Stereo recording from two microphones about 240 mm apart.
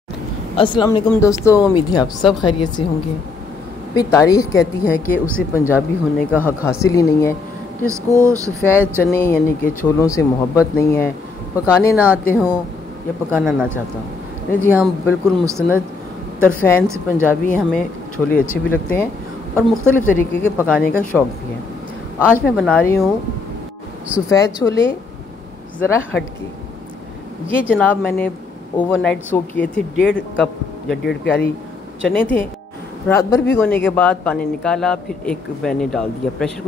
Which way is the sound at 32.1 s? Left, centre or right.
Centre.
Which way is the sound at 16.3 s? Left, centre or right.
Centre.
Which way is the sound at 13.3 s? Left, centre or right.
Centre.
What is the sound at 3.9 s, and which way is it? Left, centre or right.
Speech, centre.